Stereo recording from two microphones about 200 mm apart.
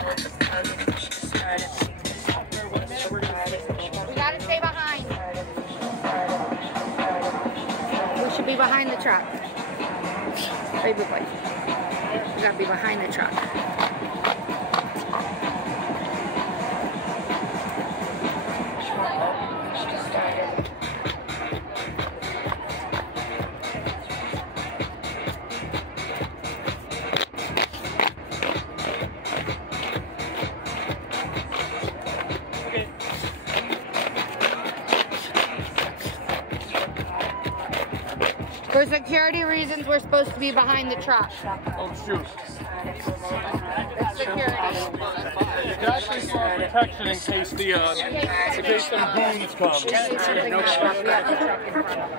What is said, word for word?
We gotta stay behind. We should be behind the truck. Baby boy. We gotta be behind the truck. For security reasons, we're supposed to be behind the truck. Oh, shoot. It's security. It's actually for protection in case the, uh, in case some goons come.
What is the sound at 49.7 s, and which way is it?
Speech, 50° right (ahead or behind).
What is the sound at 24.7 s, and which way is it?
Music, 60° left (ahead or behind).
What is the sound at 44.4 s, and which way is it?
Speech, 20° right (ahead or behind).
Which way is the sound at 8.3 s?
40° right (ahead or behind).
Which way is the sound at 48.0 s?
60° right (ahead or behind).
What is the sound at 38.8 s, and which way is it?
Speech, 50° right (ahead or behind).